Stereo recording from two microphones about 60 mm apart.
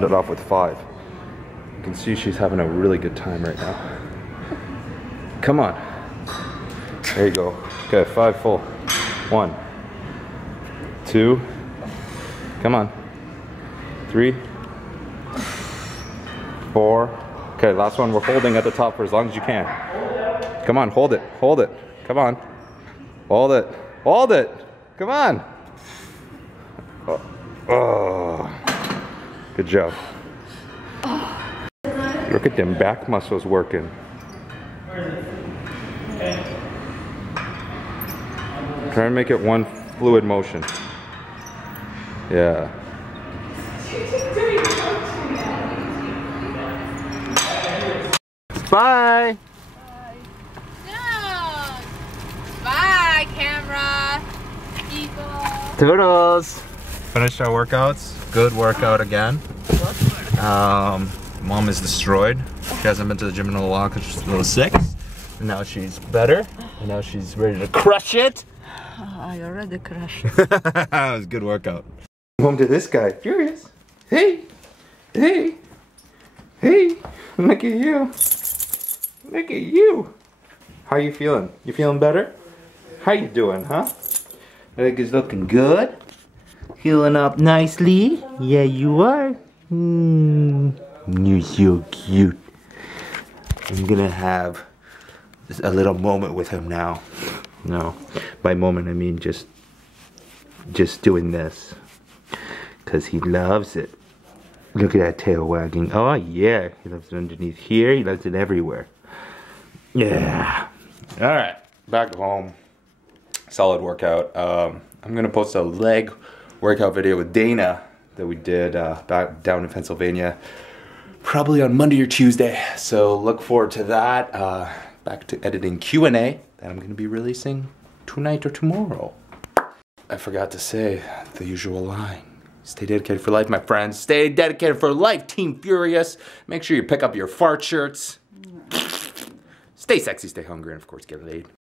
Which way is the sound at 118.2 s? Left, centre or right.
Centre.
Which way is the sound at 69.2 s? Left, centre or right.
Centre.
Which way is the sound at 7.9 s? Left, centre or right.
Centre.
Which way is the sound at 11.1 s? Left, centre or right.
Centre.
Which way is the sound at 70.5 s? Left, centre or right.
Centre.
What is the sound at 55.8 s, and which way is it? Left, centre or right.
Speech, left.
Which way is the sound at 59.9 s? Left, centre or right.
Right.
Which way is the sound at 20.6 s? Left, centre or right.
Centre.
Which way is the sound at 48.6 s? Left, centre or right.
Left.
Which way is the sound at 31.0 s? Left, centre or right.
Right.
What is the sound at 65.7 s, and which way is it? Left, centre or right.
Speech, centre.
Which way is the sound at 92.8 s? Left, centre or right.
Centre.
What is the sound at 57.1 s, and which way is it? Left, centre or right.
Speech, centre.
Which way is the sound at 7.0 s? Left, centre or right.
Centre.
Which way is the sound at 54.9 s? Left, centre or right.
Centre.